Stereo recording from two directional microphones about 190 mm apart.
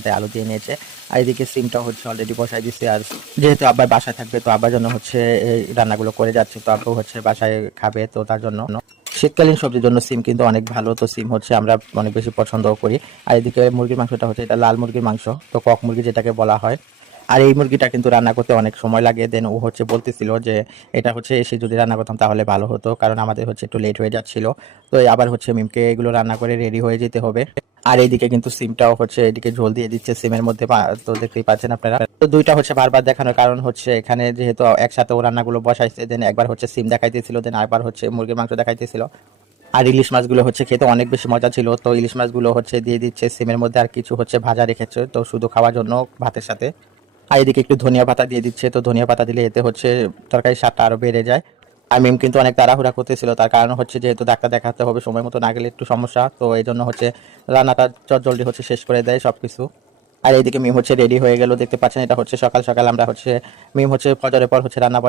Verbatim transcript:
তাই আলু দিয়ে নিয়েছে। আর এদিকে সিমটা হচ্ছে অলরেডি বসাই দিচ্ছে। আর যেহেতু আব্বার বাসায় থাকবে তো আব্বার জন্য হচ্ছে এই রান্নাগুলো করে যাচ্ছে, তো আব্বু হচ্ছে বাসায় খাবে, তো তার জন্য শীতকালীন সবজির জন্য সিম কিন্তু অনেক ভালো। তো সিম হচ্ছে আমরা অনেক বেশি পছন্দ করি। আর এদিকে মুরগির মাংসটা হচ্ছে এটা লাল মুরগির মাংস, তো কক মুরগি যেটাকে বলা হয়। আর এই মুরগিটা কিন্তু রান্না করতে অনেক সময় লাগে। দেন ও হচ্ছে বলতেছিল যে এটা হচ্ছে এসে যদি রান্না করতাম তাহলে ভালো হতো, কারণ আমাদের হচ্ছে একটু লেট হয়ে যাচ্ছিল। তো আবার হচ্ছে মিমকে এগুলো রান্না করে রেডি হয়ে যেতে হবে। আর এইদিকে কিন্তু সিমটাও হচ্ছে এদিকে ঝোল দিয়ে দিচ্ছে সিমের মধ্যে, তো দেখতেই পাচ্ছেন আপনারা। তো দুইটা হচ্ছে বারবার দেখানোর কারণ হচ্ছে এখানে যেহেতু একসাথে ও রান্নাগুলো বসাইছে, দেন একবার হচ্ছে সিম দেখাইতেছিল, দেন আবার হচ্ছে মুরগির মাংস দেখাইতেছিল। আর ইলিশ মাছগুলো হচ্ছে খেতে অনেক বেশি মজা ছিল। তো ইলিশ মাছগুলো হচ্ছে দিয়ে দিচ্ছে সিমের মধ্যে, আর কিছু হচ্ছে ভাজা রেখেছে তো শুধু খাওয়ার জন্য ভাতের সাথে। আর এদিকে একটু ধনিয়া পাতা দিয়ে দিচ্ছে, তো ধনিয়া পাতা দিলে এতে হচ্ছে তরকারি স্বাদটা আরও বেড়ে যায়। আর মিম কিন্তু অনেক তাড়াহুড়া করতেছিল, তার কারণ হচ্ছে যেহেতু ডাক্তার দেখাতে হবে, সময় মতো না গেলে একটু সমস্যা, তো এই জন্য হচ্ছে রান্নাটা চটজলদি হচ্ছে শেষ করে দেয় সব কিছু। আর এইদিকে মিম হচ্ছে রেডি হয়ে গেল, দেখতে পাচ্ছেন এটা হচ্ছে সকাল সকাল আমরা হচ্ছে মিম হচ্ছে ফজরের পর হচ্ছে রান্না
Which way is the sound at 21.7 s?
35° right (ahead or behind).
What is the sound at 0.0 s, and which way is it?
A man's voice, 40° right (ahead or behind).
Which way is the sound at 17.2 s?
40° right (ahead or behind).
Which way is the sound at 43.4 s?
35° right (ahead or behind).